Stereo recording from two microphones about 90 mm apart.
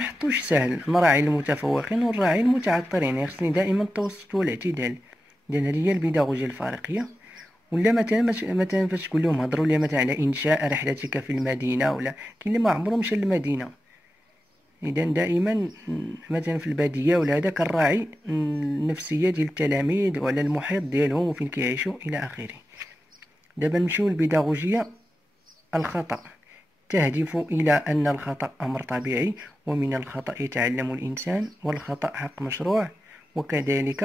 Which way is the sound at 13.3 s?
20° right (ahead or behind).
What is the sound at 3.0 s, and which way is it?
Speech, 15° right (ahead or behind).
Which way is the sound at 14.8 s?
25° right (ahead or behind).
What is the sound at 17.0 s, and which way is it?
Speech, 15° right (ahead or behind).